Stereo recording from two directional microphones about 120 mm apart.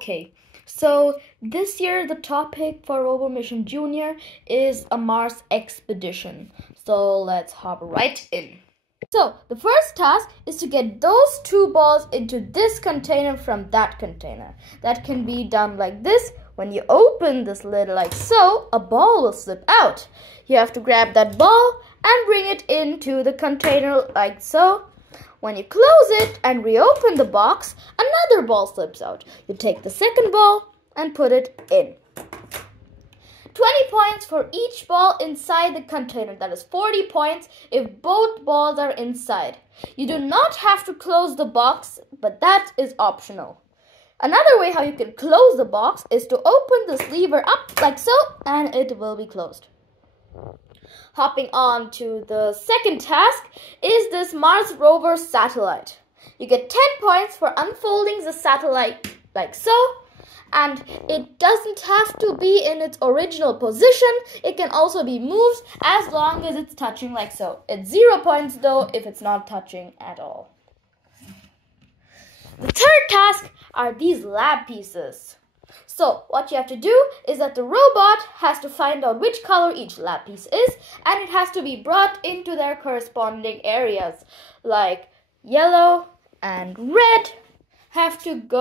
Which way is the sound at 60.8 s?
30° right (ahead or behind).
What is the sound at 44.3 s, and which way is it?
Speech, 25° right (ahead or behind).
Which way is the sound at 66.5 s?
15° right (ahead or behind).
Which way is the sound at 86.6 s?
35° right (ahead or behind).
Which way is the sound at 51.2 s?
30° right (ahead or behind).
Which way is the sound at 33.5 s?
20° right (ahead or behind).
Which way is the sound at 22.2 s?
25° right (ahead or behind).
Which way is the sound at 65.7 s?
5° right (ahead or behind).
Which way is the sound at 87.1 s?
15° right (ahead or behind).